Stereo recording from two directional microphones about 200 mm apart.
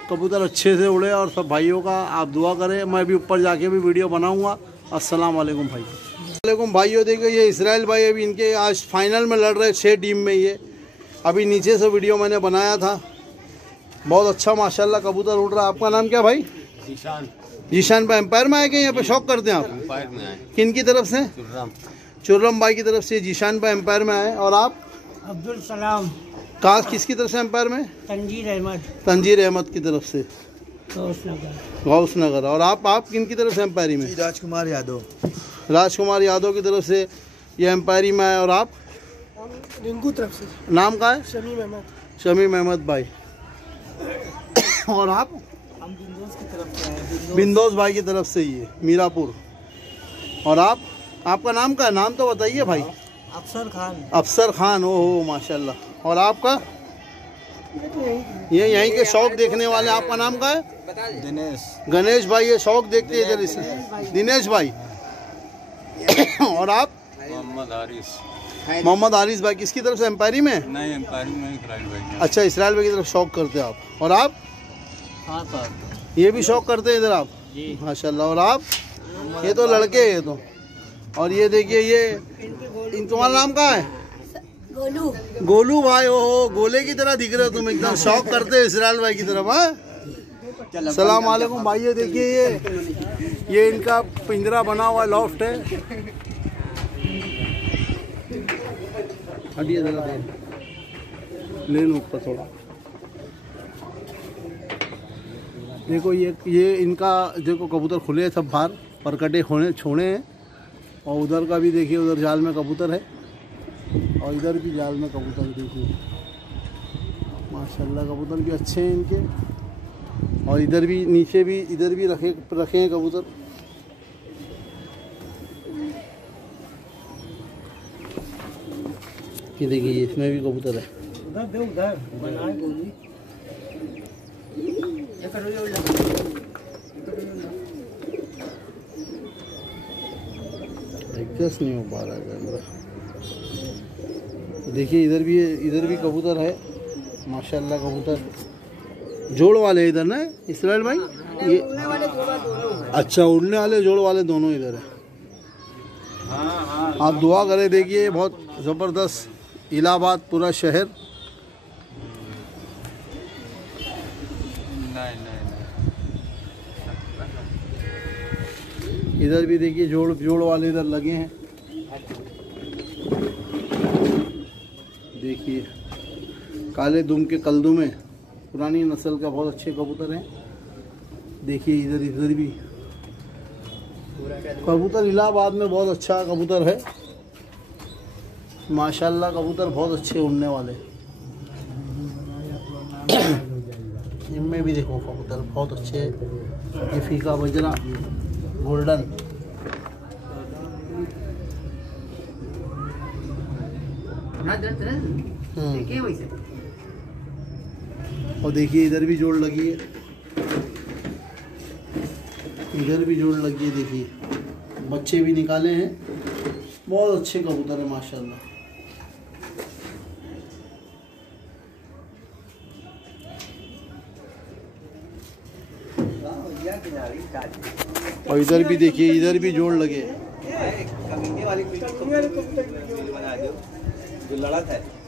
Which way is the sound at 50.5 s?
5° right (ahead or behind).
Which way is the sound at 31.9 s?
5° left (ahead or behind).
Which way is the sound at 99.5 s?
Centre (ahead or behind).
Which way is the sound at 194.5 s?
Centre (ahead or behind).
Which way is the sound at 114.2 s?
20° right (ahead or behind).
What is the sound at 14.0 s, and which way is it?
A man's voice, 5° right (ahead or behind).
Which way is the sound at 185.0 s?
20° right (ahead or behind).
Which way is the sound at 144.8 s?
5° right (ahead or behind).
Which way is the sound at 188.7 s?
5° right (ahead or behind).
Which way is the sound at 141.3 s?
5° right (ahead or behind).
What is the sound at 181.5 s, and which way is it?
Speech, 10° right (ahead or behind).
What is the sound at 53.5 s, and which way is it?
Speech, 10° left (ahead or behind).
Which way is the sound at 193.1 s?
20° right (ahead or behind).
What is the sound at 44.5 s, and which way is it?
Cough, 10° right (ahead or behind).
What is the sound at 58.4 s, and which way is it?
A man's voice, centre (ahead or behind).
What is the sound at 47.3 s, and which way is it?
A man's voice, 5° right (ahead or behind).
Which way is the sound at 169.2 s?
5° right (ahead or behind).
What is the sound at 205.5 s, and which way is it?
Speech, centre (ahead or behind).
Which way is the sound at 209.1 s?
20° right (ahead or behind).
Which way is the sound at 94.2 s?
Centre (ahead or behind).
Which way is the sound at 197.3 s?
Centre (ahead or behind).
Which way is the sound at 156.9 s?
Centre (ahead or behind).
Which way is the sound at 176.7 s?
Centre (ahead or behind).